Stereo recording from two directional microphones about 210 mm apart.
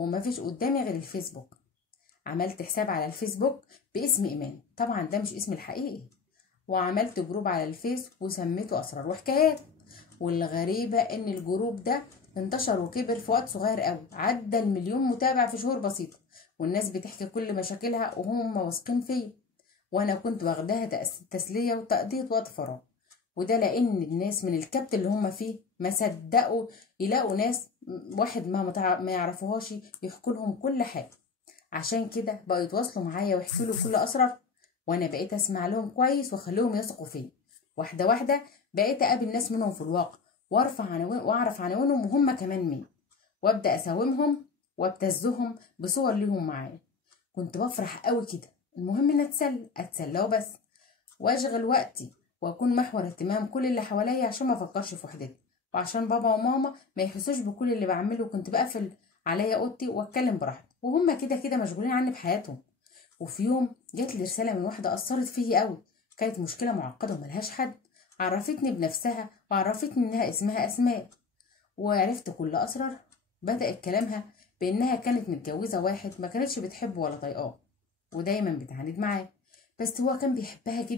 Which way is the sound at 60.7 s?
45° left (ahead or behind).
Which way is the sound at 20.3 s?
45° left (ahead or behind).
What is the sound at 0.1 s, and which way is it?
Speech, 45° left (ahead or behind).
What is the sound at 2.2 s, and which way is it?
Speech, 45° left (ahead or behind).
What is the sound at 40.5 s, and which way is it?
Speech, 45° left (ahead or behind).